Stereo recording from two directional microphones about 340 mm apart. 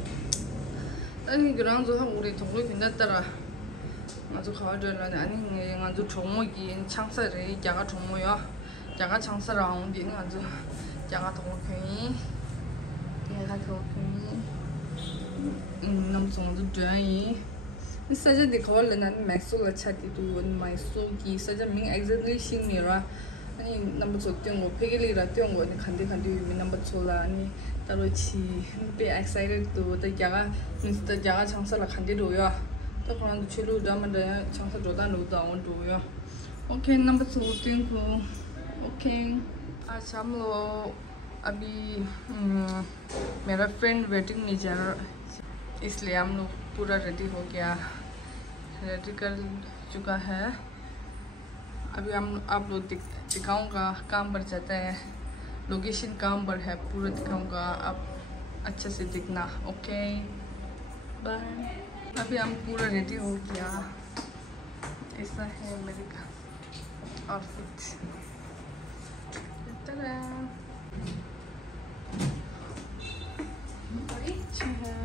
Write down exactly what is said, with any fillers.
아니 그랑도 하고 우리 동네 빛났더라. 아주 가을에는 아니 아주 종목이 창설이 야가 종목이야. 야가 창설랑 비는 아주 야가 동목이. 야가 동목이. 음 남성도 좋아해. 사자 디콜은 난 맥소가 차디도 마이소기 사자 밍 exactly 신미라. 아니 넘버 two 거 페길리라 띄운 거 간데 간데 미 넘버 two 라 아니 따로 치 be excited to the jaga the jaga changsa la khandi do ya to khran chulu da ma da changsa joda no da on do ya okay number two tin ko okay आज हम लोग अभी मेरा friend waiting में जा रहा इसलिए हम लोग पूरा रेडी हो गया रेडी कर चुका है अभी हम आप लोग दिख, दिखाऊंगा काम पर जाता है लोकेशन काम पर है पूरा दिखाऊंगा आप अच्छे से दिखना ओके बाय अभी हम पूरा रेडी हो गया ऐसा है मेरी आउटफिट अच्छा है।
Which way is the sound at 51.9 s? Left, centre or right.
Centre.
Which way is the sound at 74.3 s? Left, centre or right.
Centre.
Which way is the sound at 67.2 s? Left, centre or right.
Centre.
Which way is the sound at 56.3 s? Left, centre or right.
Centre.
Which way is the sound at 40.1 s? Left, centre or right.
Centre.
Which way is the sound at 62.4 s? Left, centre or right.
Centre.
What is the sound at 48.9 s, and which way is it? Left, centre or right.
Speech, centre.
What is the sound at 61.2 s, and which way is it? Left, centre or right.
Speech, centre.